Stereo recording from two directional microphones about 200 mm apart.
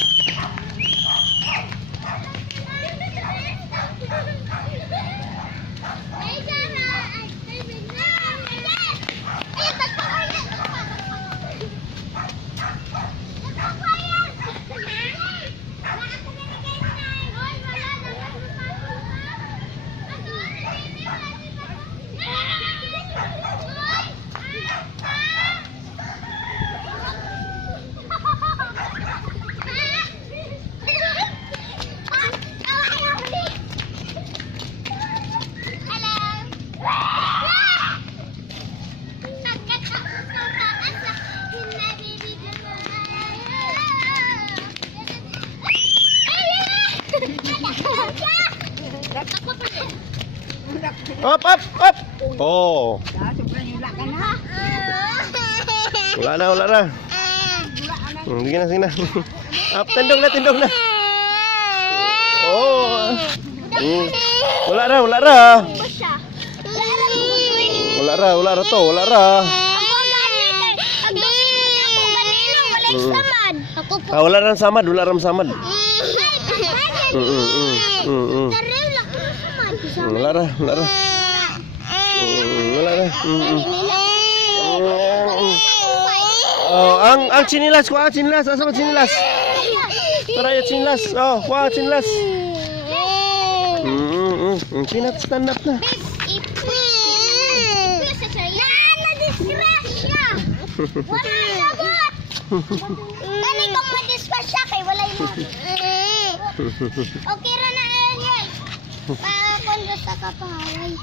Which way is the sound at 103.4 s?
25° left (ahead or behind).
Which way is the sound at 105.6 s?
45° left (ahead or behind).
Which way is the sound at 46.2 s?
25° right (ahead or behind).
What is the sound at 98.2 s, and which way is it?
Children playing, 45° right (ahead or behind).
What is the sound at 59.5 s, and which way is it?
Baby cry, 35° left (ahead or behind).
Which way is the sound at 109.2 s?
35° right (ahead or behind).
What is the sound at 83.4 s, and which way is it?
Speech, 15° left (ahead or behind).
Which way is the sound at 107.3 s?
45° right (ahead or behind).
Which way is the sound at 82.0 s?
10° left (ahead or behind).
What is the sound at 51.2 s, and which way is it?
Speech, 20° left (ahead or behind).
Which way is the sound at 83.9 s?
30° left (ahead or behind).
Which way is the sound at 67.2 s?
Centre (ahead or behind).